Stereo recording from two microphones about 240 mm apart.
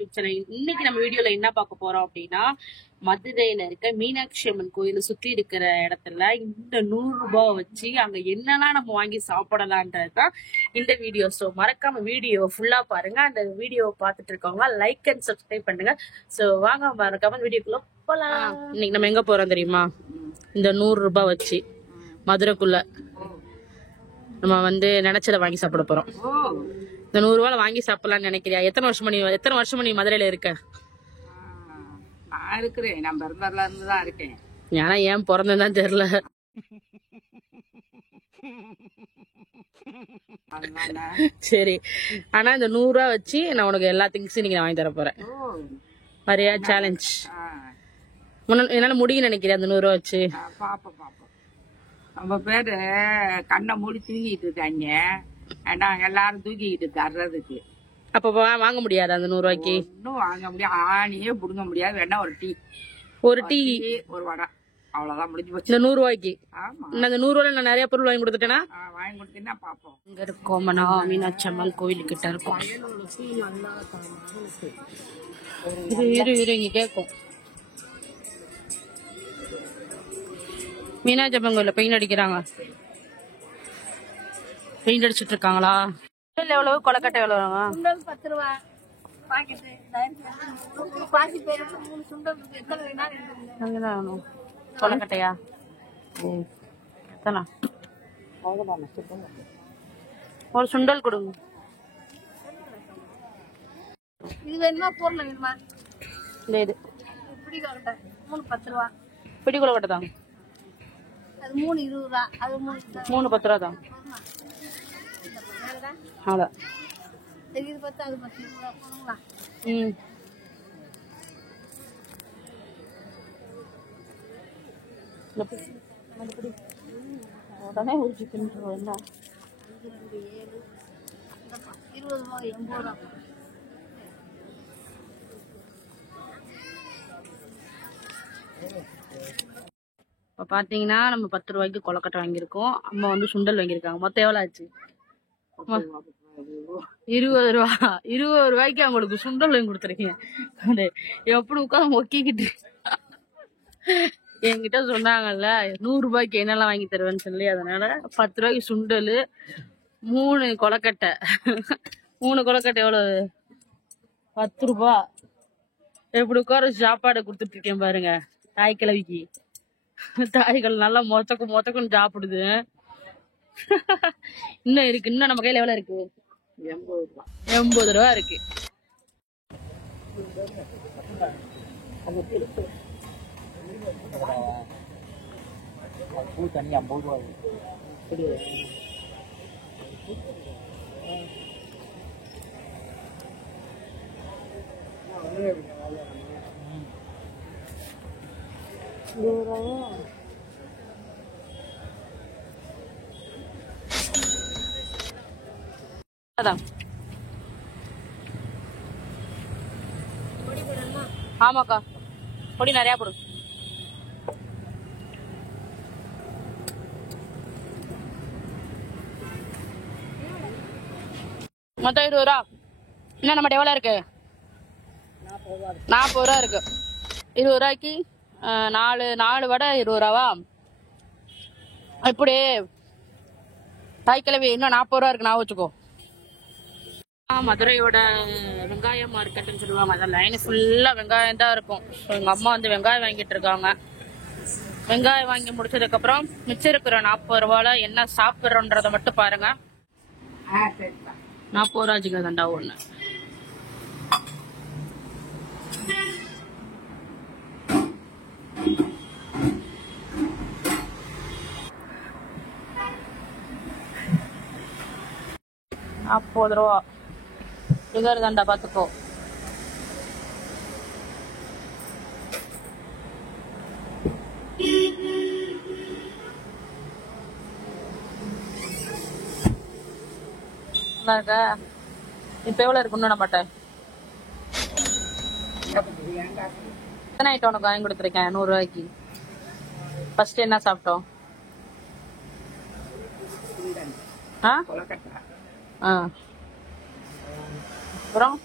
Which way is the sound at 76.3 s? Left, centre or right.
Centre.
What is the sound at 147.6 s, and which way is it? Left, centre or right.
Speech, centre.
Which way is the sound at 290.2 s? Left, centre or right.
Centre.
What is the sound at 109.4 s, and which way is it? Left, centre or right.
A woman's voice, centre.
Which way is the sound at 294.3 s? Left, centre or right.
Centre.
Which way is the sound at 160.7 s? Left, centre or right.
Centre.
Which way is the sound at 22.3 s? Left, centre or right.
Centre.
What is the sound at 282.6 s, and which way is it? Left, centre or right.
Speech, centre.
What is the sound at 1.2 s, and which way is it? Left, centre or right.
A woman's voice, centre.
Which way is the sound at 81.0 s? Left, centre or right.
Centre.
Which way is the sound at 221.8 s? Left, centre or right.
Centre.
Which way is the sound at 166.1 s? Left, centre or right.
Centre.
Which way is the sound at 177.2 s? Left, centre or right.
Centre.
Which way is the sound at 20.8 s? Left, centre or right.
Right.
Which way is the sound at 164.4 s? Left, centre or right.
Centre.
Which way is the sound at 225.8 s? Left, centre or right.
Centre.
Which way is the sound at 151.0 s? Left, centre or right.
Centre.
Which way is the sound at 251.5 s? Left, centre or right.
Centre.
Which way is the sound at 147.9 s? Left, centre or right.
Left.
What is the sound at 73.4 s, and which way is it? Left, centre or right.
Speech, left.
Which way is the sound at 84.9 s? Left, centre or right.
Centre.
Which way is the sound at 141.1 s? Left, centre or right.
Left.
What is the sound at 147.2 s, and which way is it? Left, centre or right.
A woman's voice, left.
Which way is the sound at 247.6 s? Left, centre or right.
Right.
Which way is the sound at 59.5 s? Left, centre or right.
Centre.